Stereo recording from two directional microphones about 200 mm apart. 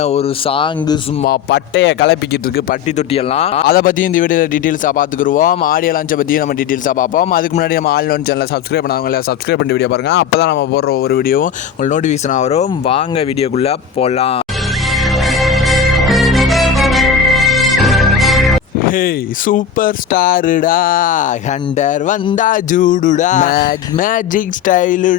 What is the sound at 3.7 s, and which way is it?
A man's voice, 45° left (ahead or behind).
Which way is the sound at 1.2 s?
55° left (ahead or behind).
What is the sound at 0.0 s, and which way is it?
Speech, 30° left (ahead or behind).